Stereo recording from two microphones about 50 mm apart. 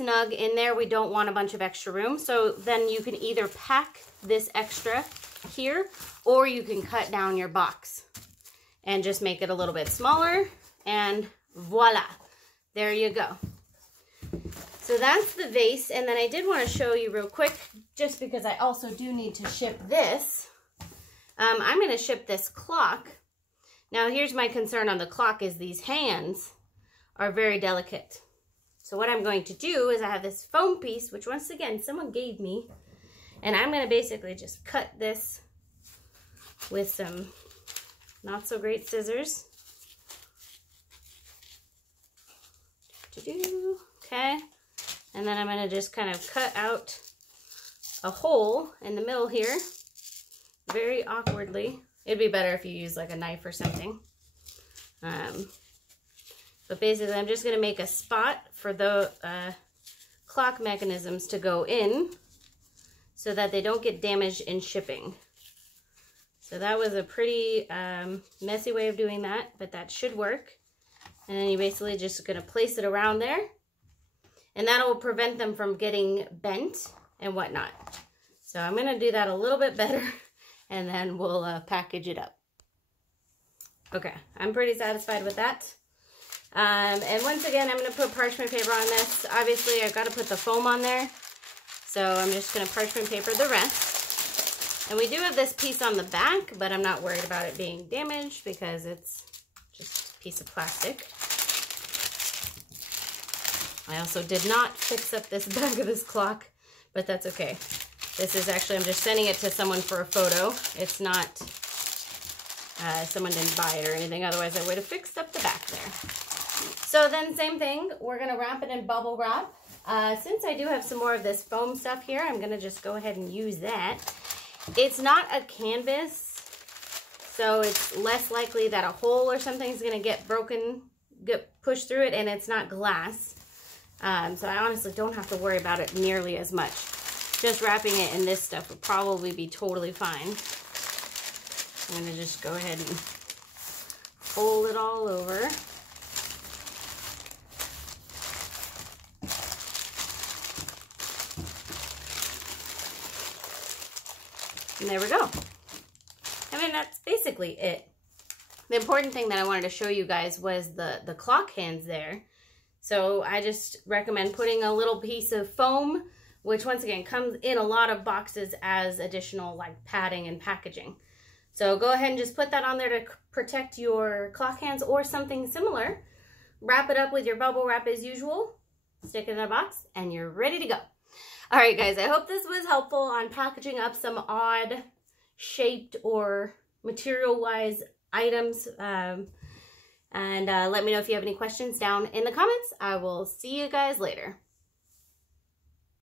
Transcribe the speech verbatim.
snug in there. We don't want a bunch of extra room. So then you can either pack this extra here, or you can cut down your box and just make it a little bit smaller, and voila, there you go. So that's the vase. And then I did want to show you real quick, just because I also do need to ship this. Um, I'm going to ship this clock. Now here's my concern on the clock is these hands are very delicate. So what I'm going to do is I have this foam piece, which once again, someone gave me, and I'm going to basically just cut this with some not so great scissors. Okay. And then I'm going to just kind of cut out a hole in the middle here, very awkwardly. It'd be better if you use like a knife or something. Um, but basically I'm just going to make a spot for the uh, clock mechanisms to go in so that they don't get damaged in shipping. So that was a pretty um, messy way of doing that, but that should work. And then you basically just going to place it around there, and that will prevent them from getting bent and whatnot. So I'm going to do that a little bit better, and then we'll uh, package it up. Okay, I'm pretty satisfied with that. Um, and once again, I'm going to put parchment paper on this. Obviously, I've got to put the foam on there, so I'm just going to parchment paper the rest. And we do have this piece on the back, but I'm not worried about it being damaged because it's just a piece of plastic. I also did not fix up this back of this clock, but that's okay. This is actually, I'm just sending it to someone for a photo. It's not, uh, someone didn't buy it or anything. Otherwise, I would have fixed up the back there. So then same thing, we're going to wrap it in bubble wrap. Uh, since I do have some more of this foam stuff here, I'm going to just go ahead and use that. It's not a canvas, so it's less likely that a hole or something is going to get broken, get pushed through it, and it's not glass. Um, so I honestly don't have to worry about it nearly as much. Just wrapping it in this stuff would probably be totally fine. I'm going to just go ahead and fold it all over. And there we go. I mean, that's basically it. The important thing that I wanted to show you guys was the, the clock hands there. So I just recommend putting a little piece of foam, which once again comes in a lot of boxes as additional like padding and packaging. So go ahead and just put that on there to protect your clock hands or something similar. Wrap it up with your bubble wrap as usual, stick it in a box, and you're ready to go. All right, guys, I hope this was helpful on packaging up some odd shaped or material-wise items. Um, and uh, let me know if you have any questions down in the comments. I will see you guys later.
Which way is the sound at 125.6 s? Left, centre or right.
Left.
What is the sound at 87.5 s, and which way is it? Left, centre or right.
Speech, left.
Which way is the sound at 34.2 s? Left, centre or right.
Centre.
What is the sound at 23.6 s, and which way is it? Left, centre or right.
A woman's voice, centre.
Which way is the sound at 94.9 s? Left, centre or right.
Centre.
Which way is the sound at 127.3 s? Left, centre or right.
Left.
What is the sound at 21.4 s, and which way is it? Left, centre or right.
Speech, left.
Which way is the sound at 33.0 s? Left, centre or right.
Right.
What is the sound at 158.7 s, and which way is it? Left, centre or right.
A woman's voice, centre.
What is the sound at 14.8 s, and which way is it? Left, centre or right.
Speech, centre.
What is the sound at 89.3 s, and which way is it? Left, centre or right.
Speech, left.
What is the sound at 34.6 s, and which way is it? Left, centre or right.
A woman's voice, left.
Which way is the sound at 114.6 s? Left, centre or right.
Centre.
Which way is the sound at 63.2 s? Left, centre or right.
Centre.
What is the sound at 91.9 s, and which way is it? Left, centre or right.
Speech, centre.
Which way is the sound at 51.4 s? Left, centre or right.
Centre.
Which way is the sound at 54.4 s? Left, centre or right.
Centre.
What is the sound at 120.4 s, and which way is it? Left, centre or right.
A woman's voice, left.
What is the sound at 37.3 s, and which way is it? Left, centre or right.
Crumpling, centre.